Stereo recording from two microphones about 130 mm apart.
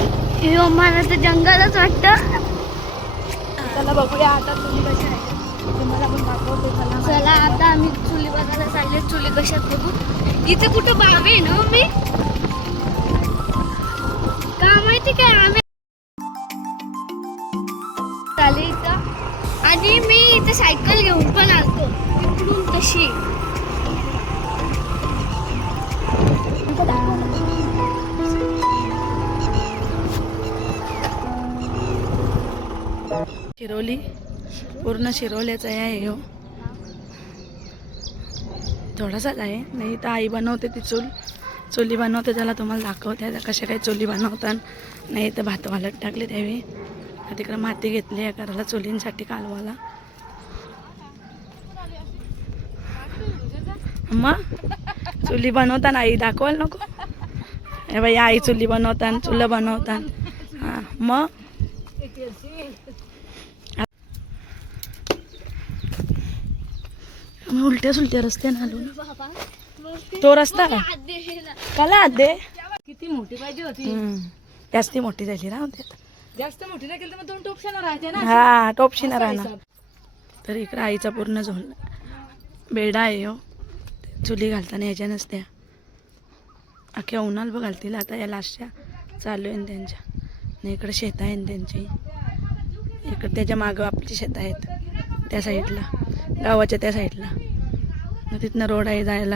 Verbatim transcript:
मला तर जंगलच वाटतं. चला बघूया आता चुली कशा आहे, तुम्हाला पण दाखवते. चला आता आम्ही चुली बघायला चालले. चुली कशात बघू. इथे कुठं बाग आहे ना मी का माहिती काय आम्ही चाले इथं. आणि मी इथे सायकल घेऊन पण आलतो इकडून तशी. शिरोली पूर्ण शिरोल्याचा आहे हो. थोडासाच आहे नाही तर आई बनवते ती चूल चुली बनवते. त्याला तुम्हाला दाखवते कशा काही चुली बनवतात. नाही तर भात वालत टाकले त्यावेळी तिकडे माती घेतली आहे करायला चुलींसाठी कालवाला. मग चुली बनवताना आई दाखवायला नको. हे बाई आई चुली बनवतात चुलं बनवतात. हां मग आम्ही उलट्या सुलट्या रस्त्याने आलो ना. तो रस्ता काला हात दे. किती मोठी पाहिजे होती. जास्ती मोठी झाली ना होते. जास्त मोठी नाही केली तर मग दोन टोपशीना राहायचे ना. हा टोपशीना राहणार. तर इकडे आईचा पूर्ण झोल बेडा आहे हो. चुली घालताना याच्या नसत्या अख्ख्या उन्हाळ बघ घालतील. आता या लास्टच्या चालू आहे त्यांच्या. नाही इकडे शेत आहे त्यांची. इकडे त्याच्या मागं आपली शेत आहेत त्या साईडला गावाच्या त्या साईडला. तिथनं रोड आहे जायला.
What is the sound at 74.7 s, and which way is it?
Speech, 10° left (ahead or behind).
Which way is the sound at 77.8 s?
20° left (ahead or behind).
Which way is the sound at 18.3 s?
90° left.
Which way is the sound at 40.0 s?
Centre (ahead or behind).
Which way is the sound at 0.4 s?
Centre (ahead or behind).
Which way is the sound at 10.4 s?
90° left.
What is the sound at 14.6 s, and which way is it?
Vehicle, 90° left.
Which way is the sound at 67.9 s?
40° left (ahead or behind).